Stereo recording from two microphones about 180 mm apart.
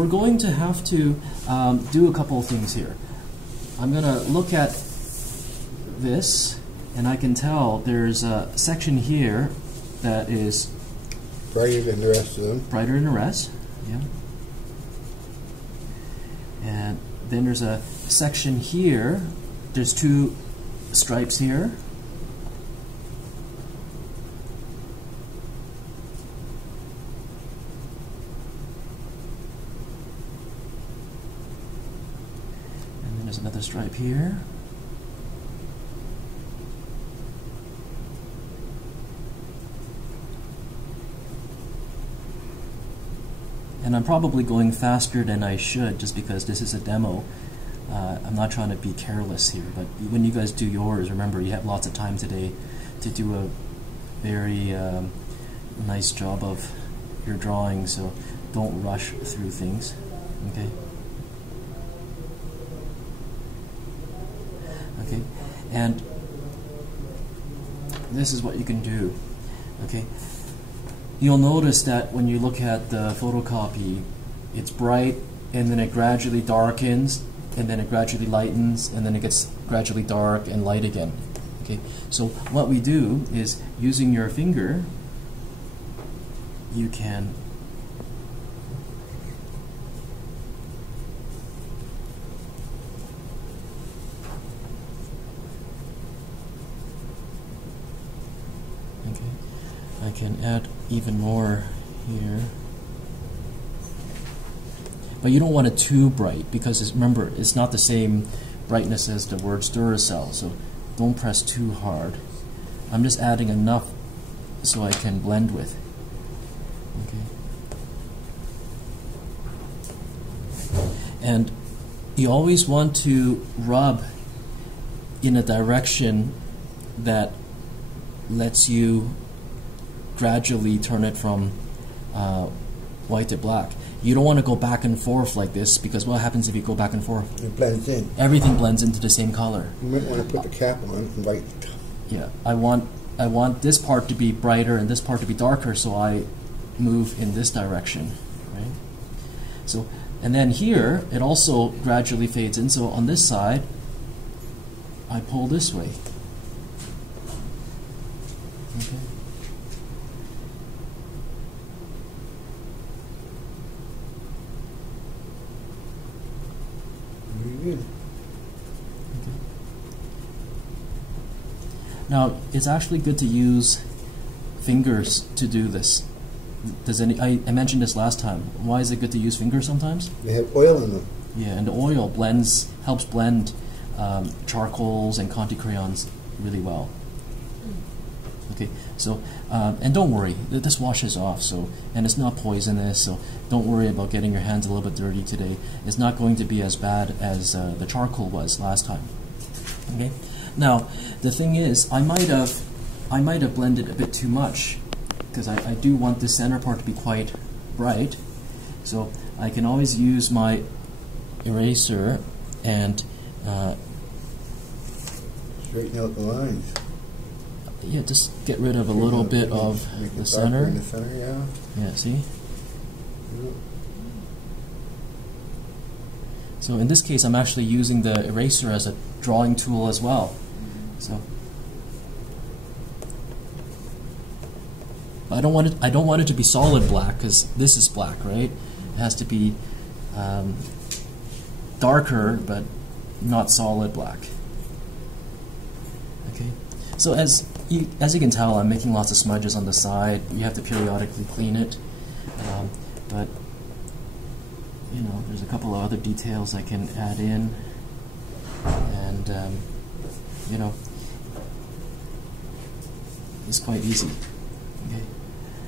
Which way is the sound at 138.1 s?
30° right (ahead or behind).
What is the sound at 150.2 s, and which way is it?
Speech, 25° right (ahead or behind).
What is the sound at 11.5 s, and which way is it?
Speech, 40° left (ahead or behind).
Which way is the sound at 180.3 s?
40° left (ahead or behind).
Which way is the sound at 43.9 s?
15° right (ahead or behind).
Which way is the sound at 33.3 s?
15° right (ahead or behind).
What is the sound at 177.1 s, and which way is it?
Speech, 25° right (ahead or behind).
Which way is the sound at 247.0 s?
20° right (ahead or behind).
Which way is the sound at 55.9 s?
15° right (ahead or behind).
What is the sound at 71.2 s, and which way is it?
Speech, 15° right (ahead or behind).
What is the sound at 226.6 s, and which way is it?
A man's voice, 30° right (ahead or behind).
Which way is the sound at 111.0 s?
20° right (ahead or behind).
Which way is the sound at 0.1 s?
25° right (ahead or behind).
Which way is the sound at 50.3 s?
15° right (ahead or behind).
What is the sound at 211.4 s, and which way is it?
Speech, 30° right (ahead or behind).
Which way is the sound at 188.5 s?
20° right (ahead or behind).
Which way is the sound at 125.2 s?
30° right (ahead or behind).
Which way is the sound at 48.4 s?
10° right (ahead or behind).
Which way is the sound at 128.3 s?
30° right (ahead or behind).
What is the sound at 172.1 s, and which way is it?
Speech, 25° right (ahead or behind).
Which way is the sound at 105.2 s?
30° right (ahead or behind).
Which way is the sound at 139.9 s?
40° left (ahead or behind).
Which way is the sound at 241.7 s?
20° right (ahead or behind).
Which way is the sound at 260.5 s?
20° right (ahead or behind).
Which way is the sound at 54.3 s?
10° right (ahead or behind).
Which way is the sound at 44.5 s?
15° right (ahead or behind).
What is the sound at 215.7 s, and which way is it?
Speech, 35° left (ahead or behind).